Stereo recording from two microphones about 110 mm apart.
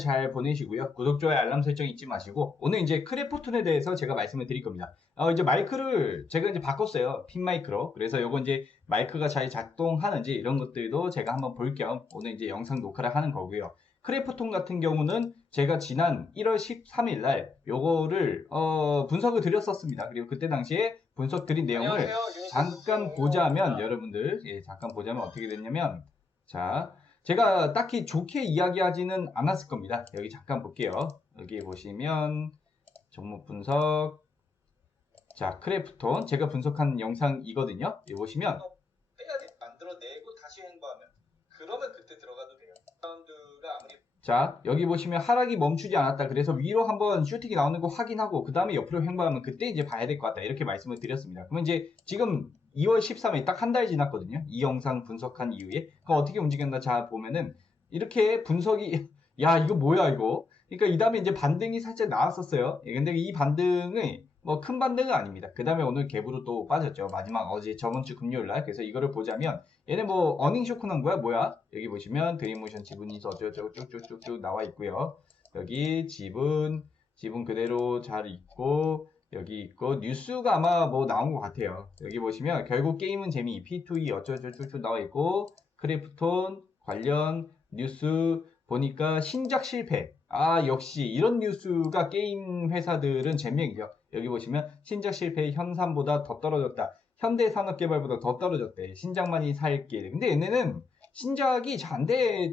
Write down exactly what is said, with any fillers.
잘 보내시고요. 구독, 좋아요, 알람 설정 잊지 마시고, 오늘 이제 크래프톤에 대해서 제가 말씀을 드릴 겁니다. 어, 이제 마이크를 제가 이제 바꿨어요. 핀 마이크로. 그래서 요거 이제 마이크가 잘 작동하는지 이런 것들도 제가 한번 볼 겸 오늘 이제 영상 녹화를 하는 거고요. 크래프톤 같은 경우는 제가 지난 일월 십삼일 날 요거를 어, 분석을 드렸었습니다. 그리고 그때 당시에 분석 드린 내용을 안녕하세요, 잠깐 보자면 여러분들 예, 잠깐 보자면 어떻게 됐냐면, 자, 제가 딱히 좋게 이야기하지는 않았을 겁니다. 여기 잠깐 볼게요. 여기 보시면 종목 분석, 자, 크래프톤 제가 분석한 영상이거든요. 여기 보시면 만들어내고 다시 행보하면 그러면 그때 들어가도 돼요. 사운드가 아무리 자, 여기 보시면 하락이 멈추지 않았다. 그래서 위로 한번 슈팅이 나오는 거 확인하고 그 다음에 옆으로 횡보하면 그때 이제 봐야 될 것 같다. 이렇게 말씀을 드렸습니다. 그러면 이제 지금 이월 십삼일 딱 한 달 지났거든요. 이 영상 분석한 이후에. 그럼 어떻게 움직였나 자 보면은 이렇게 분석이 야 이거 뭐야 이거. 그러니까 이 다음에 이제 반등이 살짝 나왔었어요. 근데 이 반등이 뭐 큰 반등은 아닙니다. 그 다음에 오늘 갭으로 또 빠졌죠. 마지막 어제 저번주 금요일날. 그래서 이거를 보자면 얘네 뭐 어닝 쇼크 난 거야 뭐야. 여기 보시면 드림모션 지분인수 어쩌고저쩌고 쭉쭉쭉쭉 나와 있고요. 여기 지분 지분 그대로 잘 있고, 여기 있고, 뉴스가 아마 뭐 나온 것 같아요. 여기 보시면 결국 게임은 재미 피 투 이 어쩌고저쩌고 나와 있고, 크래프톤 관련 뉴스 보니까 신작 실패. 아, 역시 이런 뉴스가 게임 회사들은 재미있죠. 여기 보시면 신작 실패 현산보다 더 떨어졌다. 현대산업개발보다 더 떨어졌대. 신작 많이 살 길. 근데 얘네는 신작이 잘 안 돼.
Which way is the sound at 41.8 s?
Centre (ahead or behind).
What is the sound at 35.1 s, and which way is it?
Speech, 10° left (ahead or behind).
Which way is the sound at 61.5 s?
Centre (ahead or behind).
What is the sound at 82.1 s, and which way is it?
Speech, centre (ahead or behind).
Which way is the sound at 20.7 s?
5° left (ahead or behind).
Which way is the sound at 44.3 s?
10° left (ahead or behind).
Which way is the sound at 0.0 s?
Centre (ahead or behind).